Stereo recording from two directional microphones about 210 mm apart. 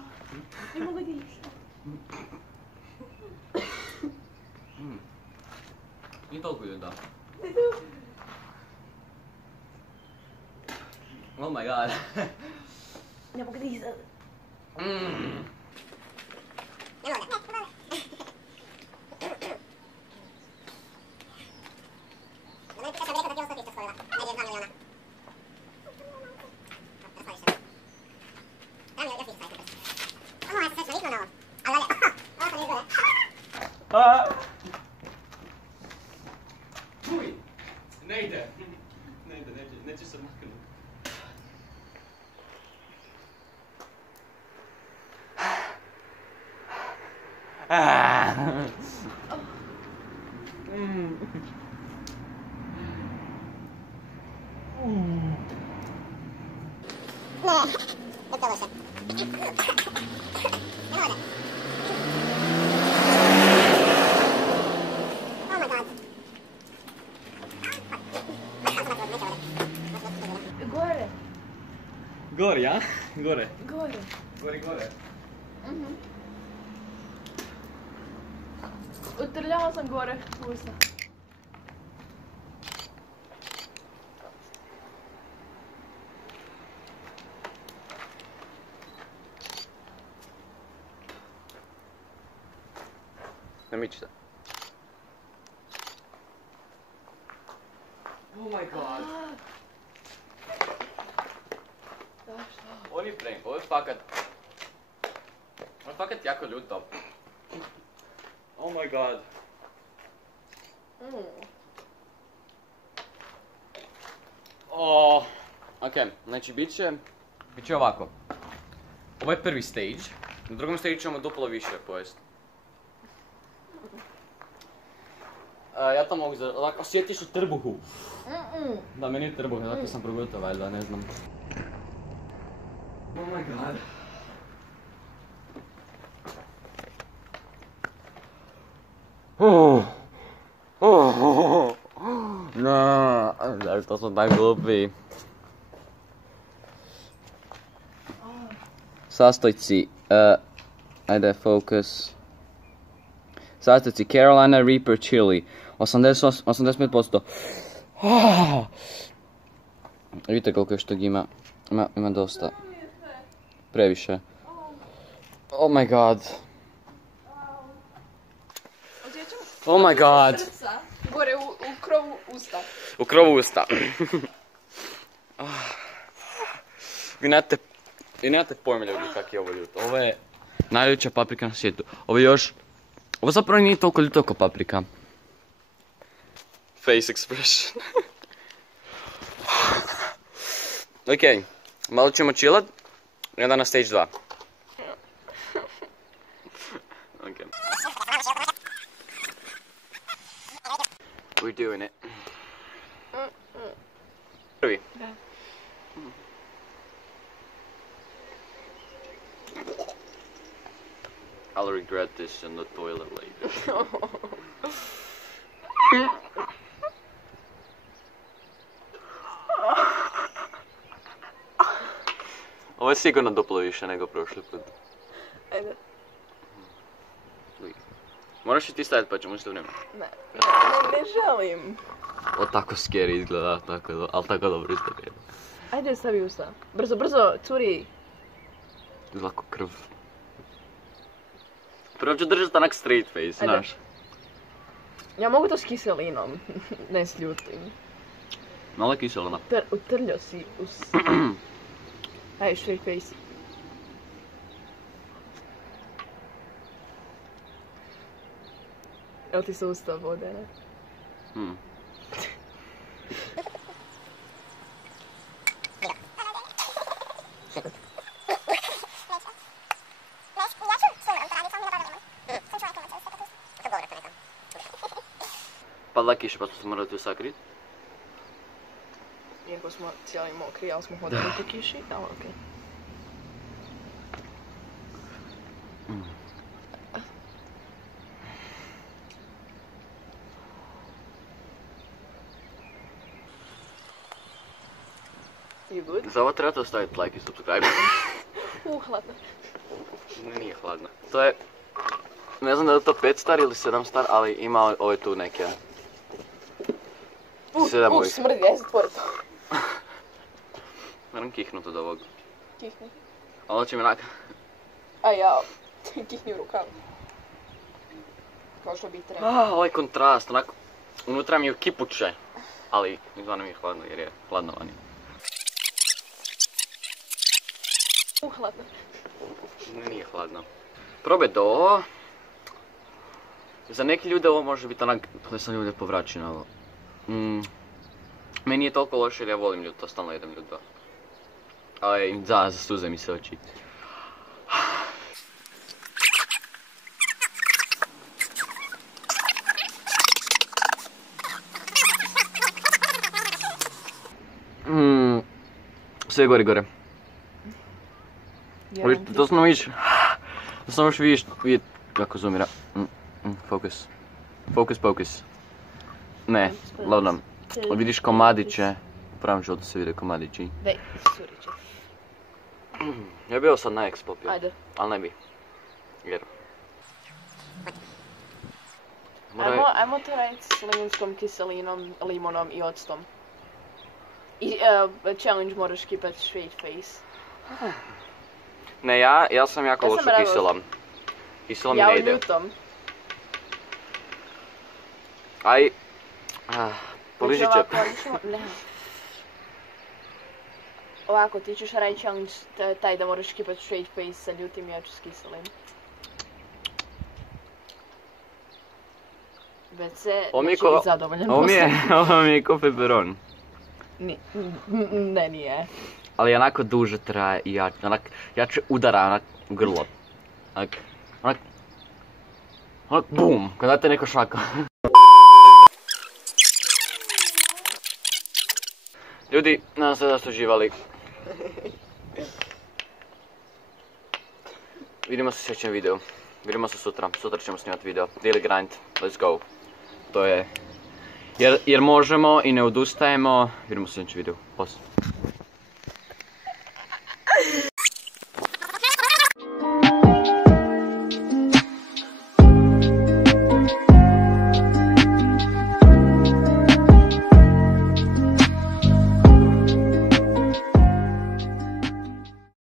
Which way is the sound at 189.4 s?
10° left (ahead or behind).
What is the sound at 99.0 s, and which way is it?
Speech, 5° left (ahead or behind).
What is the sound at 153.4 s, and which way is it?
Speech, centre (ahead or behind).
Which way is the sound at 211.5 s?
5° left (ahead or behind).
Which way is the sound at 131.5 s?
25° left (ahead or behind).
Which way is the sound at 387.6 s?
Centre (ahead or behind).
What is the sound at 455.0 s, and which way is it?
Music, centre (ahead or behind).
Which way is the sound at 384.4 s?
20° right (ahead or behind).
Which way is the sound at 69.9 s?
15° right (ahead or behind).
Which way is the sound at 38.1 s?
50° right (ahead or behind).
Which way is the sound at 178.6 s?
Centre (ahead or behind).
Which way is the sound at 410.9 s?
20° right (ahead or behind).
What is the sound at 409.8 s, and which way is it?
Speech, 20° right (ahead or behind).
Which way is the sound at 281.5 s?
20° right (ahead or behind).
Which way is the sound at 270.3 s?
15° right (ahead or behind).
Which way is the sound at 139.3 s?
10° right (ahead or behind).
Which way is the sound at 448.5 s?
Centre (ahead or behind).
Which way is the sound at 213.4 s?
15° right (ahead or behind).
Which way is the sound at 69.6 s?
5° left (ahead or behind).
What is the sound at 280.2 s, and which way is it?
Speech, 25° right (ahead or behind).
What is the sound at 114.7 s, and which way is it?
Speech, 40° right (ahead or behind).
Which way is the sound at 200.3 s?
Centre (ahead or behind).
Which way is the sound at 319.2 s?
5° left (ahead or behind).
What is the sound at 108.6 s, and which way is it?
Speech, 40° right (ahead or behind).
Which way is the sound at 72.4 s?
40° right (ahead or behind).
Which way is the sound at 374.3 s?
20° right (ahead or behind).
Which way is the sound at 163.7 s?
Centre (ahead or behind).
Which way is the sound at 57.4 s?
15° right (ahead or behind).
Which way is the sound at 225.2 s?
20° right (ahead or behind).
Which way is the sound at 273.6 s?
5° left (ahead or behind).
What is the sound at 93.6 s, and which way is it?
Camera, centre (ahead or behind).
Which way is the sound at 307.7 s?
Centre (ahead or behind).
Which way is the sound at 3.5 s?
5° left (ahead or behind).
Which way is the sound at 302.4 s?
10° left (ahead or behind).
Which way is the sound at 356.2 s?
5° left (ahead or behind).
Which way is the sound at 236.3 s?
30° right (ahead or behind).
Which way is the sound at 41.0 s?
Centre (ahead or behind).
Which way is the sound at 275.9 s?
5° left (ahead or behind).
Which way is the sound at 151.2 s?
Centre (ahead or behind).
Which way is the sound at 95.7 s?
5° left (ahead or behind).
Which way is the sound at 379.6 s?
20° right (ahead or behind).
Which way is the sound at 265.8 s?
5° right (ahead or behind).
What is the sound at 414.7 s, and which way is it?
Speech, 25° right (ahead or behind).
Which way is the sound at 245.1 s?
15° right (ahead or behind).